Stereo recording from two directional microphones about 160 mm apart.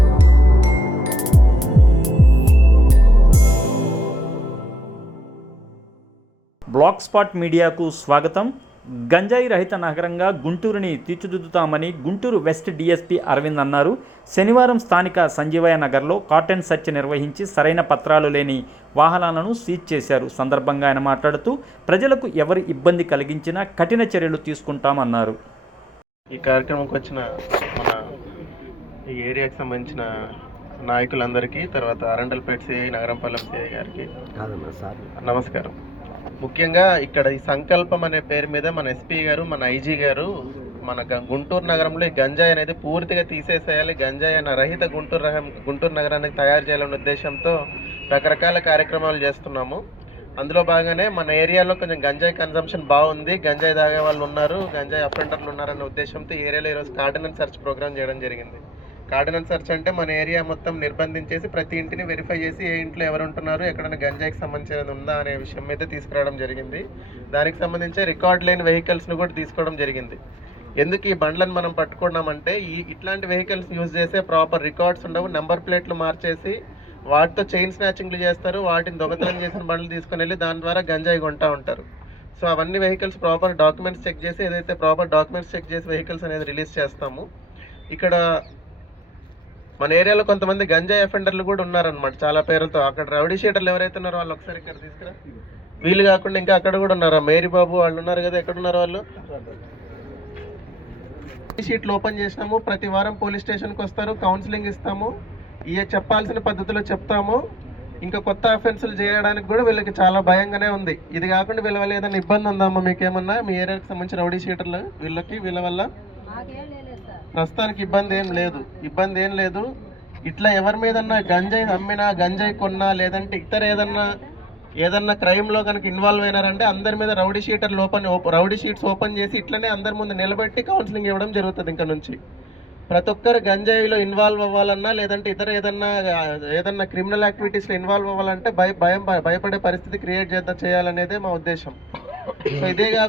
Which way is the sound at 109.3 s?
25° left (ahead or behind).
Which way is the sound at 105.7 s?
40° left (ahead or behind).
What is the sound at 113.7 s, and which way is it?
Speech, 40° left (ahead or behind).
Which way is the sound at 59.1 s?
55° left (ahead or behind).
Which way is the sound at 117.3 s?
40° left (ahead or behind).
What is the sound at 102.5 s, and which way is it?
A man's voice, 35° left (ahead or behind).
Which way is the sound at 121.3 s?
25° left (ahead or behind).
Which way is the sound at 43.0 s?
45° left (ahead or behind).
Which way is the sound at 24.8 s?
20° right (ahead or behind).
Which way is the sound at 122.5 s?
35° left (ahead or behind).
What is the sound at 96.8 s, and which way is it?
A man's voice, 40° left (ahead or behind).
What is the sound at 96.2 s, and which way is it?
A man's voice, 25° left (ahead or behind).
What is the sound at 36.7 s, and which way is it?
Speech, 45° left (ahead or behind).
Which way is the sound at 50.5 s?
45° left (ahead or behind).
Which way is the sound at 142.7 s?
40° left (ahead or behind).